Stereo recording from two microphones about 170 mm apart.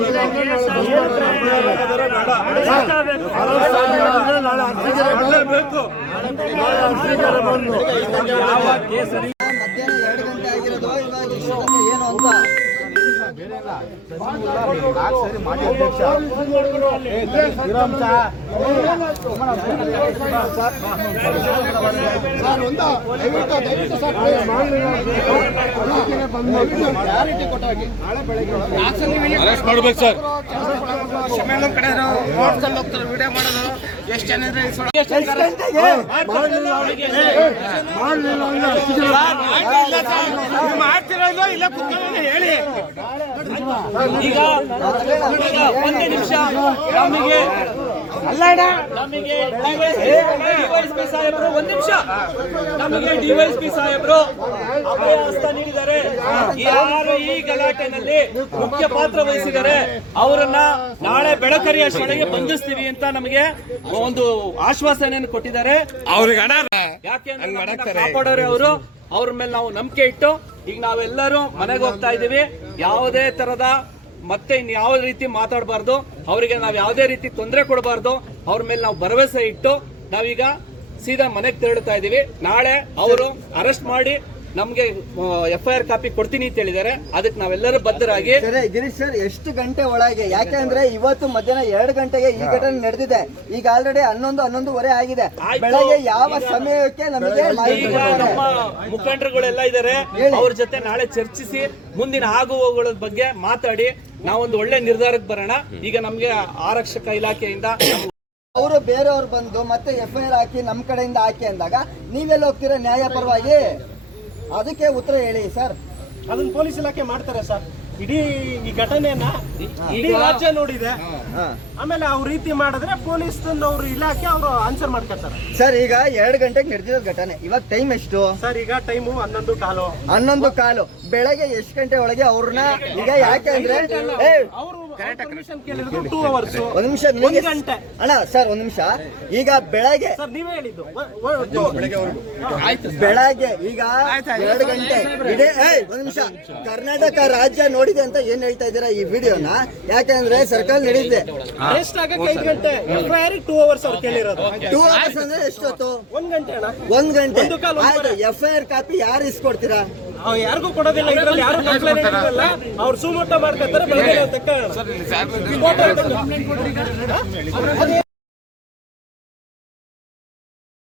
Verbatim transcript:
ಎರಡು ಗಂಟೆ ಆಗಿರೋದು ಇವಾಗ ಏನು ಅಂತ ಮಾಜಿ ಅಧ್ಯಕ್ಷ ಅರೆಸ್ಟ್ ಮಾಡ್ಬೇಕು ಸರ್. ವಿಡಿಯೋ ಮಾಡೋದು ಎಷ್ಟು ಜನ ಮಾಡ್ತಿರೋ ಇಲ್ಲ ಕುತ್ಕೊಳ್ಳೋಣ ಹೇಳಿ. ಈಗ ಒಂದು ನಿಮಿಷ ನಮಗೆ ಅಲ್ಲಡ ನಮಗೆ ಡಿವೈಎಸ್ಪಿ ಸಾಹೇಬರು ಒಂದು ನಿಮಿಷ ನಮಗೆ ಡಿವೈಎಸ್ಪಿ ಸಾಹೇಬರು ಅಭಯ ಹಸ್ತ ನೀಡಿದ್ದಾರೆ. ಯಾರು ಈ ಗಲಾಟೆನಲ್ಲಿ ಮುಖ್ಯ ಪಾತ್ರ ವಹಿಸಿದ್ದಾರೆ ಅವರನ್ನ ನಾಳೆ ಬೆಳಕರಿಯ ಶಾಲೆಗೆ ಬಂಧಿಸ್ತೀವಿ ಅಂತ ನಮಗೆ ಒಂದು ಆಶ್ವಾಸನೆಯನ್ನು ಕೊಟ್ಟಿದ್ದಾರೆ. ಅವ್ರಿಗೆ ಯಾಕೆಂದ್ರೆ ಕಾಪಾಡೋರೆ ಅವರು, ಅವ್ರ ಮೇಲೆ ನಾವು ನಂಬಿಕೆ ಇಟ್ಟು ಈಗ ನಾವೆಲ್ಲರೂ ಮನೆಗೆ ಹೋಗ್ತಾ ಇದೀವಿ. ಯಾವುದೇ ತರದ ಮತ್ತೆ ಇನ್ ಯಾವ ರೀತಿ ಮಾತಾಡಬಾರ್ದು, ಅವರಿಗೆ ನಾವು ಯಾವುದೇ ರೀತಿ ತೊಂದರೆ ಕೊಡಬಾರ್ದು, ಅವ್ರ ಮೇಲೆ ನಾವು ಭರವಸೆ ಇಟ್ಟು ನಾವೀಗ ಸೀದಾ ಮನೆಗೆ ತೆರಳುತ್ತಾ ಇದೀವಿ. ನಾಳೆ ಅವರು ಅರೆಸ್ಟ್ ಮಾಡಿ ನಮ್ಗೆ ಎಫ್ ಐ ಆರ್ ಕಾಪಿ ಕೊಡ್ತೀನಿ ಅಂತ ಹೇಳಿದ್ದಾರೆ. ಅದಕ್ಕೆ ನಾವೆಲ್ಲರೂ ಬದ್ಧರಾಗಿ. ಗಿರೀಶ್ ಸರ್, ಎಷ್ಟು ಗಂಟೆ ಒಳಗೆ? ಯಾಕೆಂದ್ರೆ ಇವತ್ತು ಮಧ್ಯಾಹ್ನ ಎರಡು ಗಂಟೆಗೆ ಈ ಘಟನೆ ನಡೆದಿದೆ. ಈಗ ಆಲ್ರೆಡಿ ಹನ್ನೊಂದು ಹನ್ನೊಂದುವರೆ ಆಗಿದೆ. ಬೆಳಗ್ಗೆ ಯಾವ ಸಮಯಕ್ಕೆ ನಮಗೆ ನಮ್ಮ ಮುಖಂಡರುಗಳೆಲ್ಲ ಇದ್ದಾರೆ, ಅವ್ರ ಜೊತೆ ನಾಳೆ ಚರ್ಚಿಸಿ ಮುಂದಿನ ಆಗುವಗಳ ಬಗ್ಗೆ ಮಾತಾಡಿ ನಾವೊಂದು ಒಳ್ಳೆ ನಿರ್ಧಾರಕ್ಕೆ ಬರೋಣ. ಈಗ ನಮ್ಗೆ ಆರಕ್ಷಕ ಇಲಾಖೆಯಿಂದ ಅವರು ಬೇರೆಯವ್ರು ಬಂದು ಮತ್ತೆ ಎಫ್ ಐ ಆರ್ ಹಾಕಿ ನಮ್ ಕಡೆಯಿಂದ ಹಾಕಿ ಅಂದಾಗ ನೀವೆಲ್ಲ ಹೋಗ್ತೀರಾ ನ್ಯಾಯ ಪರವಾಗಿ? ಅದಕ್ಕೆ ಉತ್ತರ ಹೇಳಿ ಸರ್. ಅದನ್ನ ಪೊಲೀಸ್ ಇಲಾಖೆ ಮಾಡ್ತಾರೆ ಸರ್. ಇಡೀ ಈ ಘಟನೆಯನ್ನ ಇಡೀ ರಾಜ್ಯ ನೋಡಿದೆ. ಆಮೇಲೆ ಅವ್ರ ರೀತಿ ಮಾಡಿದ್ರೆ ಪೊಲೀಸ್ ಅವ್ರ ಇಲಾಖೆ ಅವರು ಆನ್ಸರ್ ಮಾಡ್ಕೊತಾರೆ ಸರ್. ಈಗ ಎರಡು ಗಂಟೆಗೆ ನಡೆದಿರೋ ಘಟನೆ, ಇವಾಗ ಟೈಮ್ ಎಷ್ಟು ಸರ್? ಈಗ ಟೈಮು ಹನ್ನೊಂದು ಕಾಲು ಹನ್ನೊಂದು ಕಾಲು ಬೆಳಗ್ಗೆ ಎಷ್ಟು ಗಂಟೆ ಒಳಗೆ ಅವ್ರನ್ನ ಈಗ ಯಾಕೆ ಅಂದ್ರೆ ಅವರು ಟೂ ಅವರ್ಸ್ ಒಂದ್ ನಿಮಿಷ ಗಂಟೆ ಅಣ್ಣ ಸರ್ ಒಂದ್ ನಿಮಿಷ. ಈಗ ಬೆಳಗ್ಗೆ ನೀವೇ ಹೇಳಿದ್ದು ಬೆಳಗ್ಗೆ ಈಗ ಎರಡು ಗಂಟೆ ಇಡೀ ಒಂದ್ ನಿಮಿಷ ಕರ್ನಾಟಕ ರಾಜ್ಯ ನೋಡಿದೆ ಅಂತ ಏನ್ ಹೇಳ್ತಾ ಇದ್ದೀರಾ ಈ ವಿಡಿಯೋನ? ಯಾಕಂದ್ರೆ ಸರ್ಕಾರ ನಡೆದಿದೆ ಅರೆಸ್ಟ್ ಆಗಕ್ಕೆ ಐದು ಗಂಟೆ, ಟೂ ಅವರ್ಸ್ ಅವ್ರು ಕೇಳಿರೋದು. ಟೂ ಅವರ್ಸ್ ಅಂದ್ರೆ ಎಷ್ಟೊತ್ತು? ಒಂದ್ ಗಂಟೆ ಅಣ್ಣ, ಒಂದ್ ಗಂಟೆ. ಆಯ್ತು, ಎಫ್ ಐ ಆರ್ ಕಾಪಿ ಯಾರು ಇಸ್ಕೊಡ್ತೀರಾ? ಯಾರಿಗೂ ಕೊಡೋದಿಲ್ಲ. ಇದ್ರಲ್ಲಿ ಯಾರು ಕಂಪ್ಲೇಂಟ್ ಇರಲ್ಲ, ಅವ್ರು ಸುಮೋಟ ಮಾಡ್ಕೊತಾರೆ. ಬೆಳಗ್ಗೆ ನಾವು ತಕ್ಕ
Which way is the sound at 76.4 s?
55° left (ahead or behind).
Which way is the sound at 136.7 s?
40° right (ahead or behind).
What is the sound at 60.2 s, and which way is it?
Speech, 30° left (ahead or behind).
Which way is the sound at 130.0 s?
50° right (ahead or behind).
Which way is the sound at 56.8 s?
55° left (ahead or behind).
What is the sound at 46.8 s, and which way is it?
Speech, 40° left (ahead or behind).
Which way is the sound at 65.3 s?
35° left (ahead or behind).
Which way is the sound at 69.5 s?
50° left (ahead or behind).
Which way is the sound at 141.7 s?
55° right (ahead or behind).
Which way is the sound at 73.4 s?
40° left (ahead or behind).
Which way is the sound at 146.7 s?
80° right.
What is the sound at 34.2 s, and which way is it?
Speech, 25° left (ahead or behind).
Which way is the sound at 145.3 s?
65° right (ahead or behind).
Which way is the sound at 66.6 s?
60° left (ahead or behind).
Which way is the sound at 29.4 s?
65° left (ahead or behind).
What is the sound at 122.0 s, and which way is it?
Speech, 5° left (ahead or behind).